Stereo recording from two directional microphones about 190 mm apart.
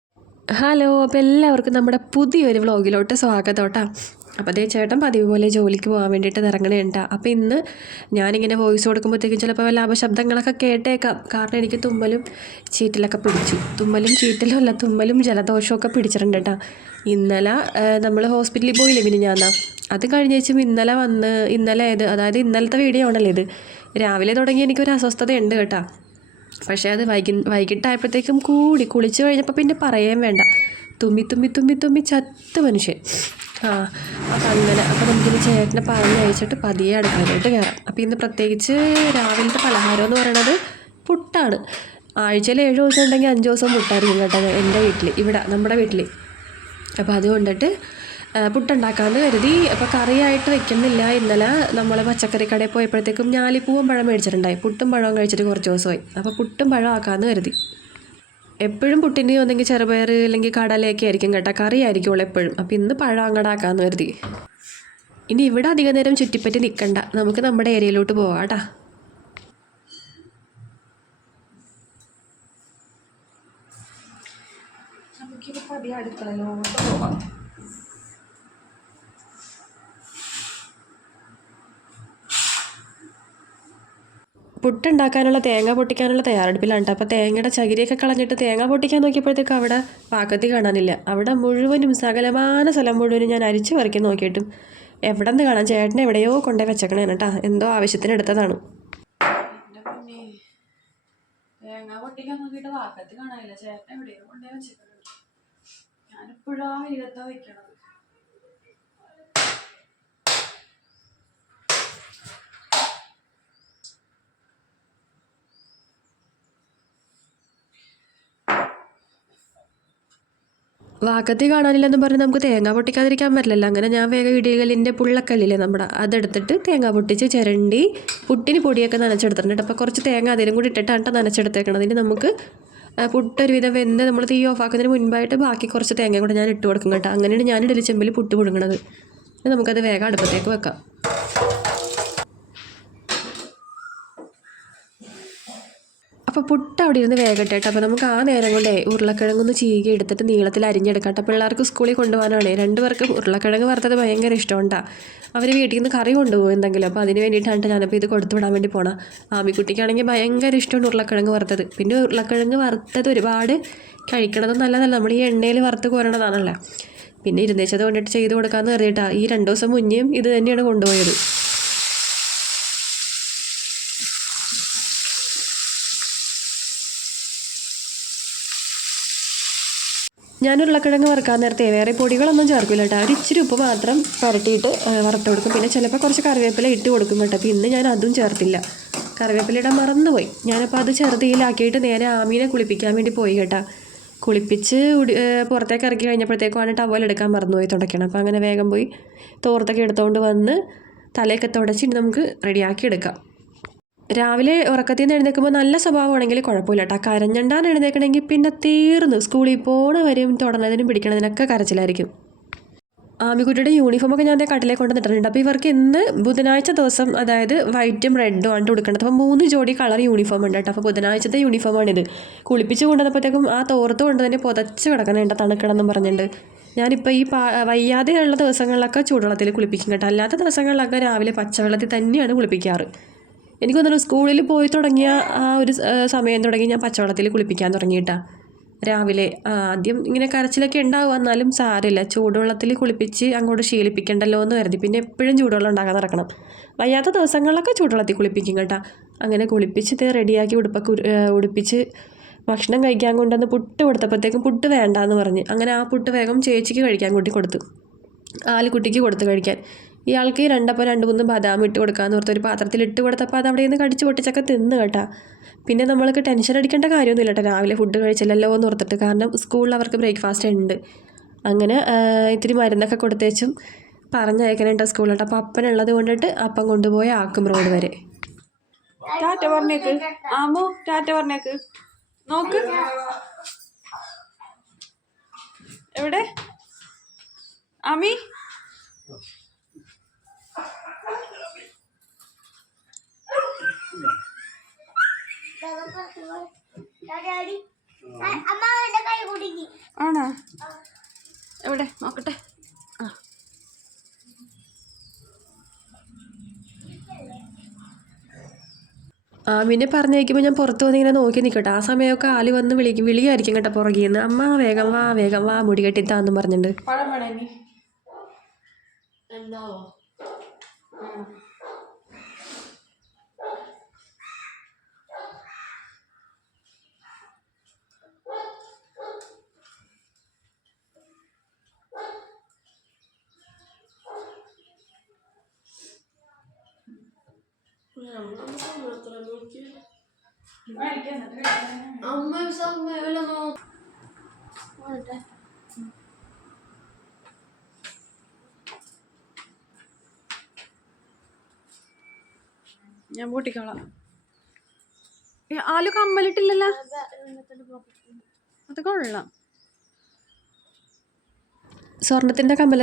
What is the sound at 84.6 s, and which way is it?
A woman's voice, 45° right (ahead or behind).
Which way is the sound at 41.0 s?
50° right (ahead or behind).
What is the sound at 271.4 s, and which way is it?
A woman's voice, 40° right (ahead or behind).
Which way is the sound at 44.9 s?
45° right (ahead or behind).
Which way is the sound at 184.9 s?
40° right (ahead or behind).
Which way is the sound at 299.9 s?
15° right (ahead or behind).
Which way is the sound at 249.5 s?
45° right (ahead or behind).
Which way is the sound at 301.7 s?
40° right (ahead or behind).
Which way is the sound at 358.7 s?
10° left (ahead or behind).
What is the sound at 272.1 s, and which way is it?
Speech, 40° right (ahead or behind).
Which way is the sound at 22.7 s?
45° right (ahead or behind).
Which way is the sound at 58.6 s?
50° right (ahead or behind).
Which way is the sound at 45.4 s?
50° right (ahead or behind).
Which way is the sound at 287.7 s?
5° right (ahead or behind).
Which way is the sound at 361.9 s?
45° right (ahead or behind).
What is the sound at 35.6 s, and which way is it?
Speech, 45° right (ahead or behind).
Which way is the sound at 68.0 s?
50° right (ahead or behind).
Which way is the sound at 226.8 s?
45° right (ahead or behind).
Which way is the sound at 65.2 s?
50° right (ahead or behind).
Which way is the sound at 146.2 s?
50° right (ahead or behind).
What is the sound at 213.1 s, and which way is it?
A man's voice, 50° right (ahead or behind).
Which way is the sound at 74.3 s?
Centre (ahead or behind).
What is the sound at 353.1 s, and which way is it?
Speech, centre (ahead or behind).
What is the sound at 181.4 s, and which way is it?
Speech, 40° right (ahead or behind).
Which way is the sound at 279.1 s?
10° right (ahead or behind).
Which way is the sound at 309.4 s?
50° right (ahead or behind).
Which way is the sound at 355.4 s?
10° left (ahead or behind).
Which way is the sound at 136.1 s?
45° right (ahead or behind).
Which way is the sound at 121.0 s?
50° right (ahead or behind).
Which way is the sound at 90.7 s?
45° right (ahead or behind).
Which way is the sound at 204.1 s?
45° right (ahead or behind).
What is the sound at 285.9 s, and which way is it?
Speech, 5° right (ahead or behind).